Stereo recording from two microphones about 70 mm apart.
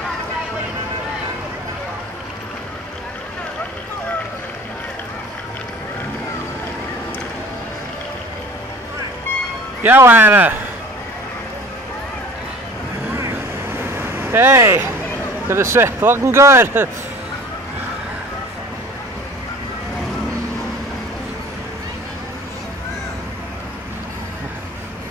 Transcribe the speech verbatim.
Joanna. Hey, good to see. Looking good.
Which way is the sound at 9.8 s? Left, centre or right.
Right.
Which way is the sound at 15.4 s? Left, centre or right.
Right.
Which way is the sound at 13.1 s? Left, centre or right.
Right.